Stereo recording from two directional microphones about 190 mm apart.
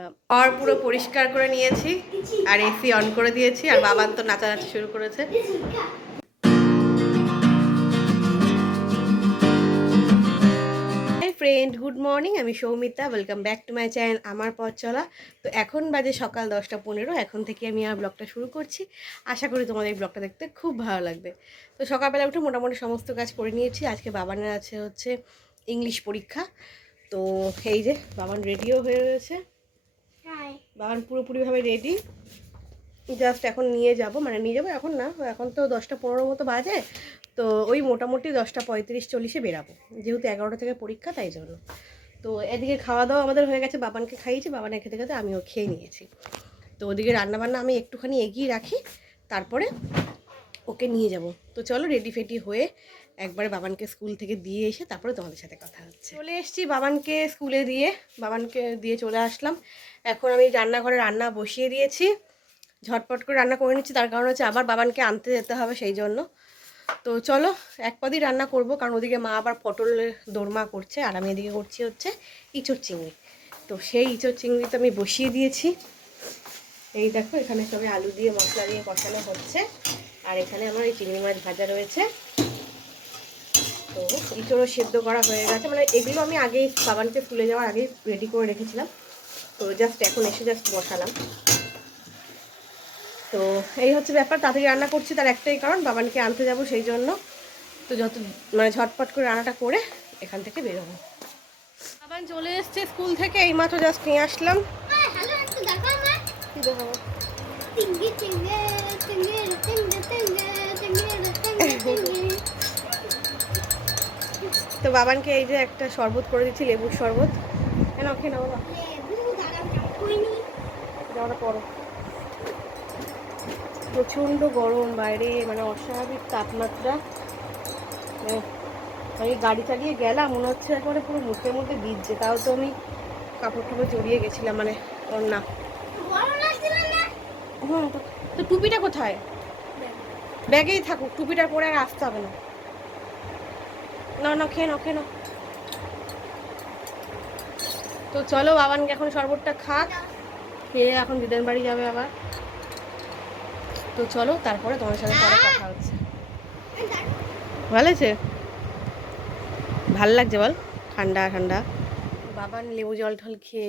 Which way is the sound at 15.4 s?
Centre (ahead or behind).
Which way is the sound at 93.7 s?
10° right (ahead or behind).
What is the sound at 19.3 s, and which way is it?
A woman's voice, 5° right (ahead or behind).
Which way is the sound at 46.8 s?
Centre (ahead or behind).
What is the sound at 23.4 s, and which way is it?
Speech, centre (ahead or behind).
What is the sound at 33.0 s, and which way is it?
A woman's voice, centre (ahead or behind).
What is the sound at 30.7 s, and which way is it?
Speech, 40° right (ahead or behind).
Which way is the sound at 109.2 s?
20° left (ahead or behind).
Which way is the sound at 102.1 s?
Centre (ahead or behind).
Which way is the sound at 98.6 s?
5° left (ahead or behind).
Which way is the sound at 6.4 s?
Centre (ahead or behind).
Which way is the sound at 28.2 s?
35° right (ahead or behind).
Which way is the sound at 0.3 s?
Centre (ahead or behind).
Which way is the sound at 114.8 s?
Centre (ahead or behind).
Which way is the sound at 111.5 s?
5° left (ahead or behind).